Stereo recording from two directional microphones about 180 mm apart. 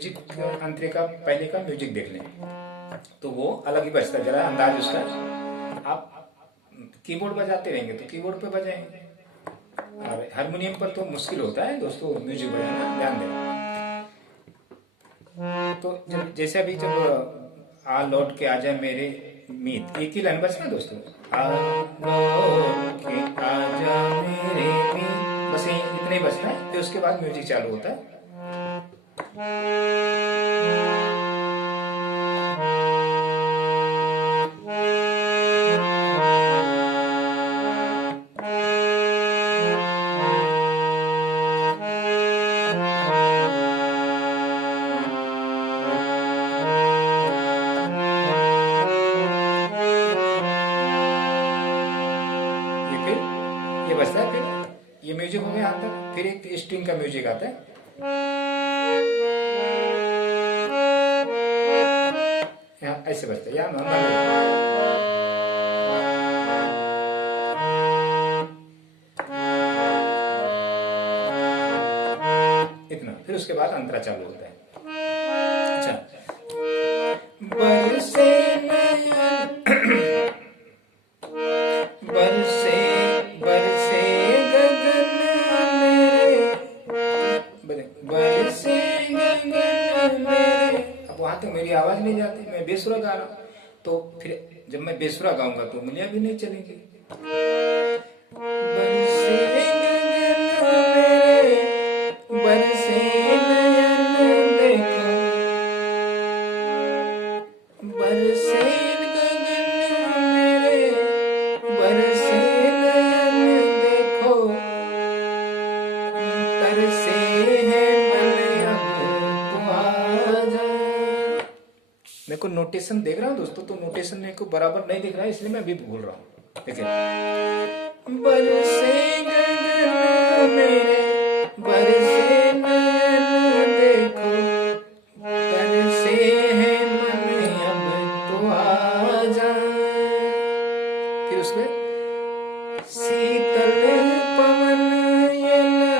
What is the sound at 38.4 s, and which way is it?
Music, 15° left (ahead or behind).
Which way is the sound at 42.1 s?
15° left (ahead or behind).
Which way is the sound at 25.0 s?
15° left (ahead or behind).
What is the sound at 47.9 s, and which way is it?
Accordion, 15° left (ahead or behind).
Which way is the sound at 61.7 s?
5° left (ahead or behind).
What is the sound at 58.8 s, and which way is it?
Music, 5° left (ahead or behind).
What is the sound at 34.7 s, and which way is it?
Accordion, 10° left (ahead or behind).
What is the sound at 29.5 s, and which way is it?
Music, 10° left (ahead or behind).